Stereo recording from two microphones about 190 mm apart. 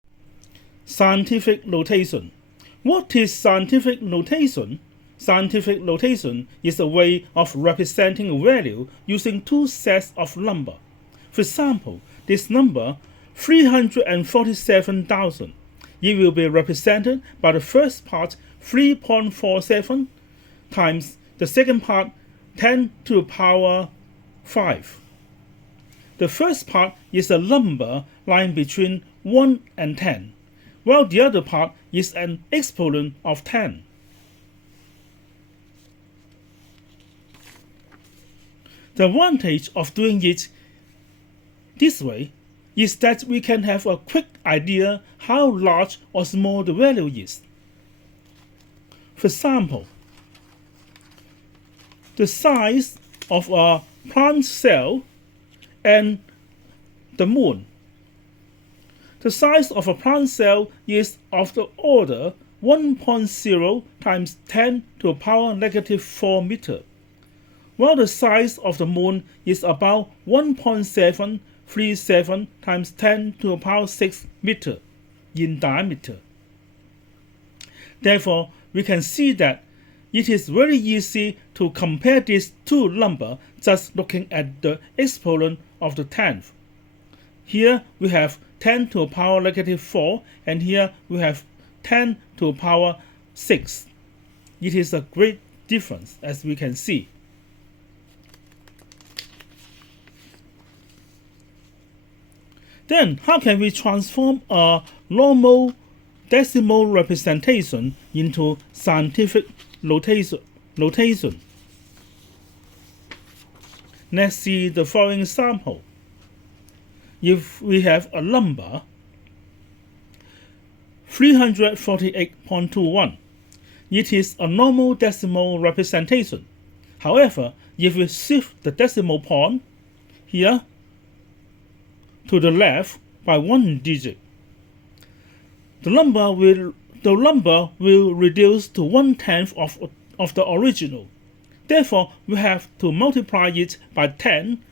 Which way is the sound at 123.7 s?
50° left (ahead or behind).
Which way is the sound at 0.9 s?
50° left (ahead or behind).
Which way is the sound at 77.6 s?
50° left (ahead or behind).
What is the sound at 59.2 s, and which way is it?
Speech, 55° left (ahead or behind).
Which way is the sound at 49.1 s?
45° left (ahead or behind).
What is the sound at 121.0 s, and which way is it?
Speech, 50° left (ahead or behind).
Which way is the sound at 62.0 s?
55° left (ahead or behind).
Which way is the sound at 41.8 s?
50° left (ahead or behind).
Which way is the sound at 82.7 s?
50° left (ahead or behind).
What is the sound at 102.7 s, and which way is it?
Speech, 50° left (ahead or behind).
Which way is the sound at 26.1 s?
50° left (ahead or behind).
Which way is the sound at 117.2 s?
50° left (ahead or behind).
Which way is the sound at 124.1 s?
50° left (ahead or behind).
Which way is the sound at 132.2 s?
45° left (ahead or behind).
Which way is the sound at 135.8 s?
50° left (ahead or behind).